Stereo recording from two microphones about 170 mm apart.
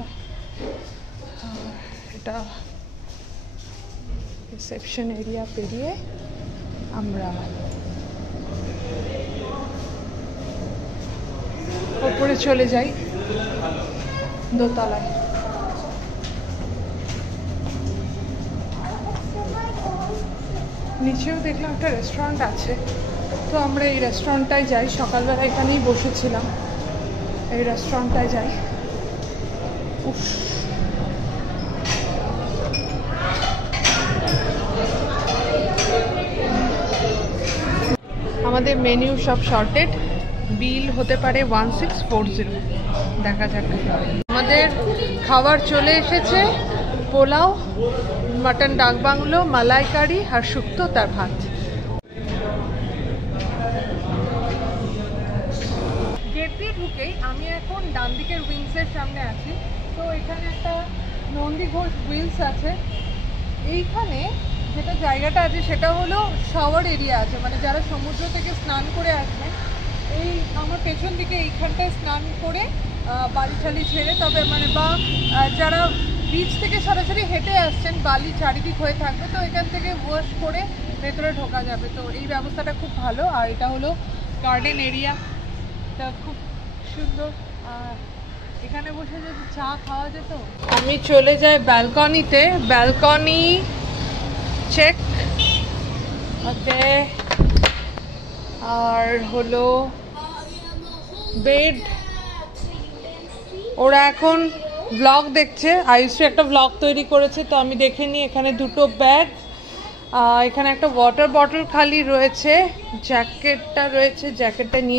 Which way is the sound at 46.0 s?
25° right (ahead or behind).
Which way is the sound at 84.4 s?
55° left (ahead or behind).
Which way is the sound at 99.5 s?
25° right (ahead or behind).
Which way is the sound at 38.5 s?
15° right (ahead or behind).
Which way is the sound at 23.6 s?
20° right (ahead or behind).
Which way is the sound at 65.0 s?
Centre (ahead or behind).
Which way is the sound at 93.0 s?
Centre (ahead or behind).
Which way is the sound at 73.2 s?
15° right (ahead or behind).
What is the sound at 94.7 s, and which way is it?
Speech, 10° right (ahead or behind).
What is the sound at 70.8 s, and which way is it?
Speech, 35° right (ahead or behind).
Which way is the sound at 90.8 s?
35° right (ahead or behind).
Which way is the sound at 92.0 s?
20° right (ahead or behind).